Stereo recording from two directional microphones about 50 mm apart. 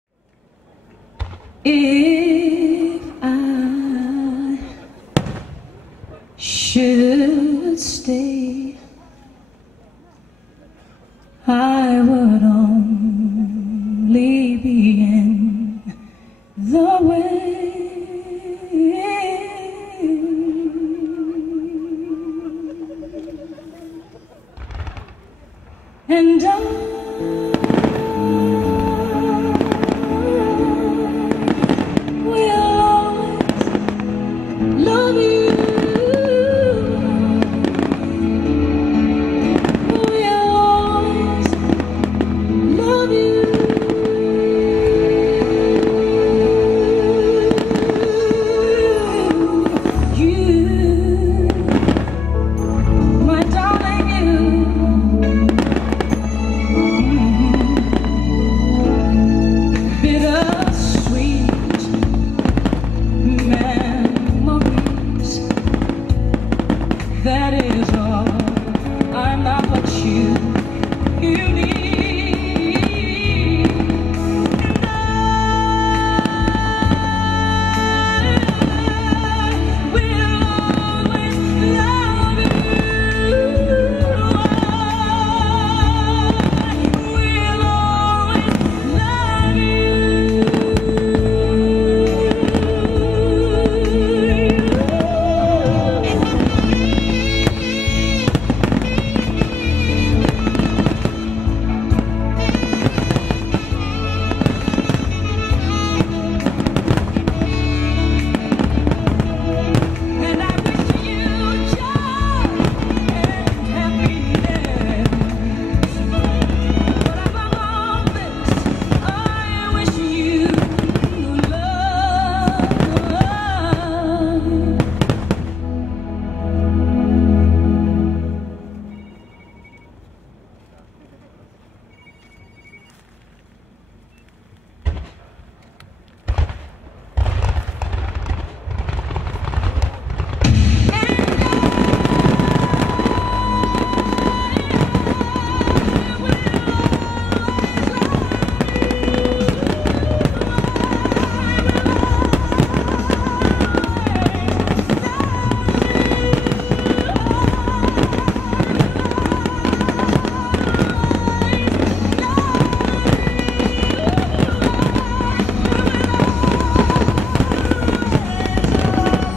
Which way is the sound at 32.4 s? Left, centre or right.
Left.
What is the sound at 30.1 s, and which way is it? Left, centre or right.
Music, left.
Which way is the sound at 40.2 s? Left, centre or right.
Left.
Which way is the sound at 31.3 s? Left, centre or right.
Right.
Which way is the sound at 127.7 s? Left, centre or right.
Left.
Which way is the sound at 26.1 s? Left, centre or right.
Left.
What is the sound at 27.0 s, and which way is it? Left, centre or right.
Music, left.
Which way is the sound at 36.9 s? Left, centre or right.
Centre.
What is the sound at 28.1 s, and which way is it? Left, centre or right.
Music, left.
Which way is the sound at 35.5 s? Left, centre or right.
Right.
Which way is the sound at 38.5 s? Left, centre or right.
Centre.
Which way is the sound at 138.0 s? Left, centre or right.
Centre.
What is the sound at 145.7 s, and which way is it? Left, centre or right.
Fireworks, centre.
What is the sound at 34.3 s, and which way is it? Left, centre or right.
Music, left.